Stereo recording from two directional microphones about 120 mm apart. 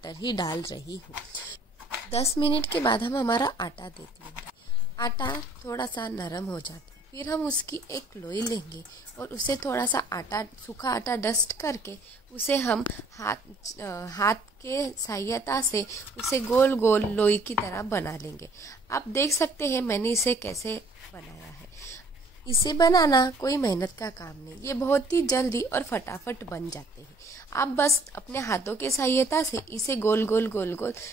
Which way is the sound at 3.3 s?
40° left (ahead or behind).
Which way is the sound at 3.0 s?
20° left (ahead or behind).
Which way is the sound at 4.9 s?
40° left (ahead or behind).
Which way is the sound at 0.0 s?
35° left (ahead or behind).